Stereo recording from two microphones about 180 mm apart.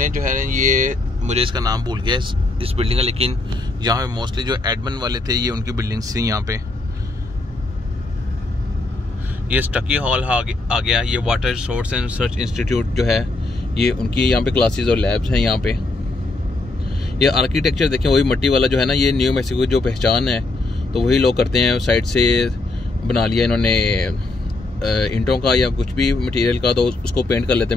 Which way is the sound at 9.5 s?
10° right (ahead or behind).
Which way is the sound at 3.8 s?
20° right (ahead or behind).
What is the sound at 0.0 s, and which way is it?
Speech, 50° right (ahead or behind).